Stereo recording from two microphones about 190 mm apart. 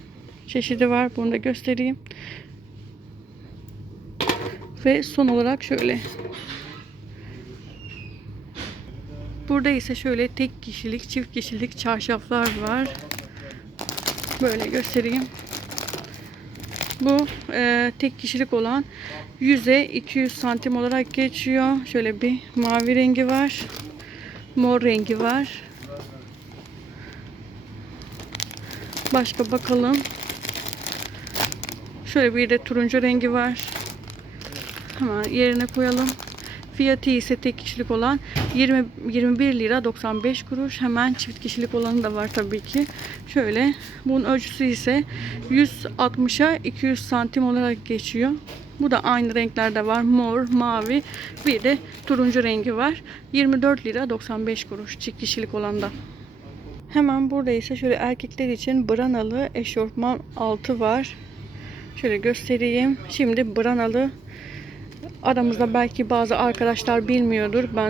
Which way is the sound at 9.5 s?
5° right (ahead or behind).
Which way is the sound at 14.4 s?
5° right (ahead or behind).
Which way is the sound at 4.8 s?
Centre (ahead or behind).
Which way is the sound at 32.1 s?
Centre (ahead or behind).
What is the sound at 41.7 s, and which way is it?
Speech, 15° right (ahead or behind).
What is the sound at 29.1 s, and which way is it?
Speech, 10° right (ahead or behind).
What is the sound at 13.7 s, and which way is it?
Crumpling, 20° left (ahead or behind).